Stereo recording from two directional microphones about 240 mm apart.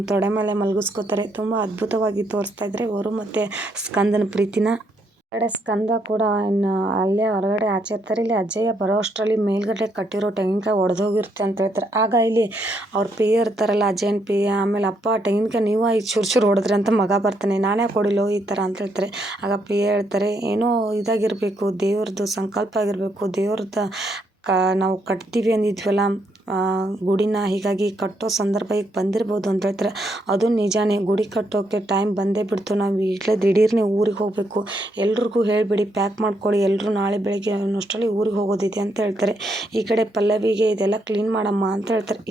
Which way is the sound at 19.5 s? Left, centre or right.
Right.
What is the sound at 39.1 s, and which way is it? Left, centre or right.
A woman's voice, centre.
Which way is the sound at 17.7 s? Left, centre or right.
Right.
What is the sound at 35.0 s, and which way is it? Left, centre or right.
A woman's voice, right.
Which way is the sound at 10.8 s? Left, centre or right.
Centre.